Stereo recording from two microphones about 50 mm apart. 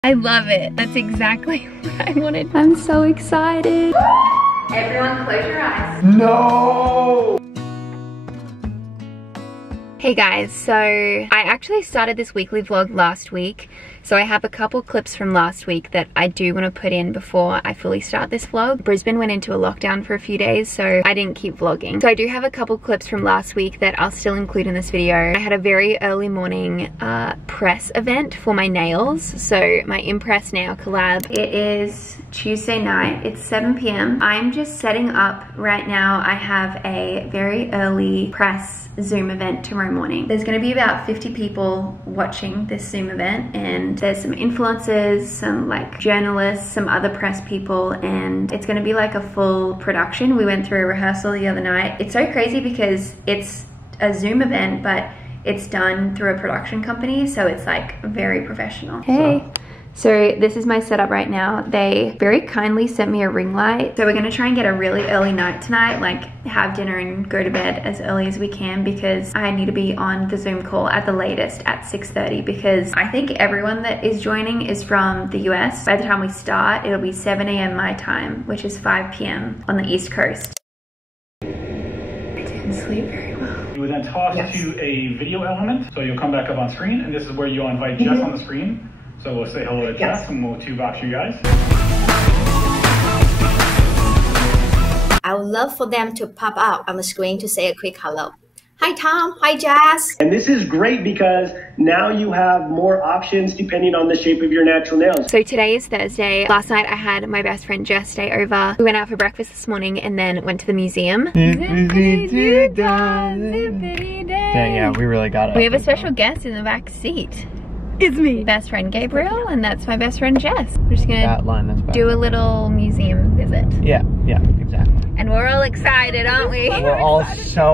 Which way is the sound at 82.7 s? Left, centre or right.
Left.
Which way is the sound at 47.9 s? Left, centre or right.
Left.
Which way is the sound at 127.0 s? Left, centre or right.
Right.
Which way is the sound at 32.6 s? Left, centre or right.
Left.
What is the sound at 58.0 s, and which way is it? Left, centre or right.
Speech, centre.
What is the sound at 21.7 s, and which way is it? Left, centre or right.
A woman's voice, right.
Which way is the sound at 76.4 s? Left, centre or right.
Left.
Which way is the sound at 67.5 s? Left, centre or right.
Left.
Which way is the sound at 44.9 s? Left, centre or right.
Left.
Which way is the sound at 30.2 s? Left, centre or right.
Right.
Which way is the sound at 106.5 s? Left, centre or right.
Right.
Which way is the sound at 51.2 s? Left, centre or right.
Left.